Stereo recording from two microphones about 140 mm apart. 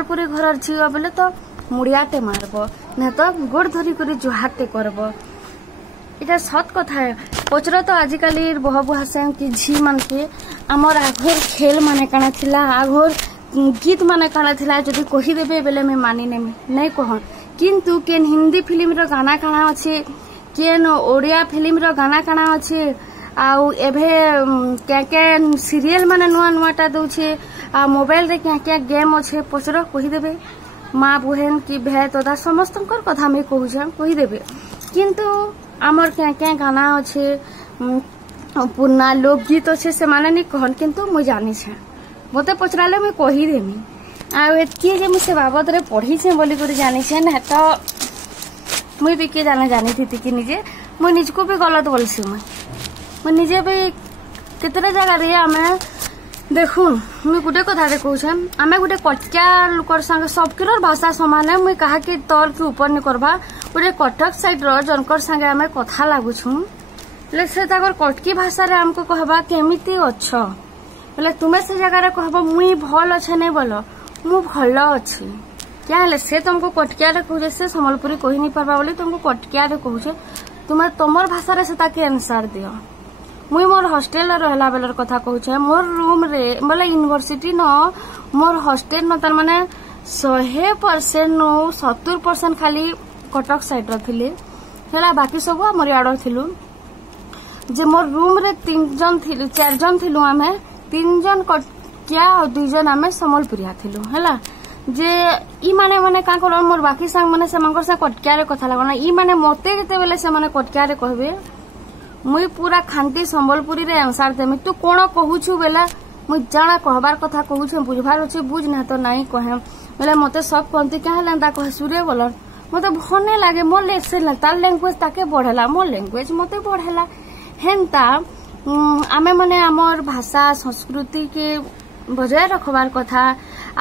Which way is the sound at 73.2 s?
15° right (ahead or behind).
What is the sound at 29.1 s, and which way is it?
Speech, 20° left (ahead or behind).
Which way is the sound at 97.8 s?
15° left (ahead or behind).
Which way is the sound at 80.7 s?
20° left (ahead or behind).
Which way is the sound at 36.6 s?
25° left (ahead or behind).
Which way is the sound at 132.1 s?
15° right (ahead or behind).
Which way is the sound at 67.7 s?
10° left (ahead or behind).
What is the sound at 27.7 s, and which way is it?
Speech, 25° left (ahead or behind).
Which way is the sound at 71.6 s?
15° right (ahead or behind).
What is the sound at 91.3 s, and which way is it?
A woman's voice, 15° left (ahead or behind).